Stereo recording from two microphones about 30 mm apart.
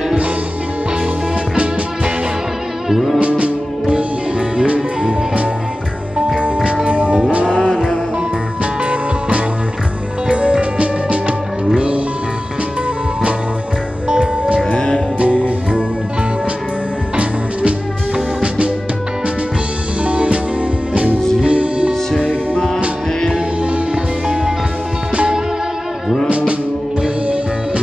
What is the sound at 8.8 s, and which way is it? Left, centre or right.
Music, right.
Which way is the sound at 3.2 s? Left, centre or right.
Right.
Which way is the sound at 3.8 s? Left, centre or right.
Right.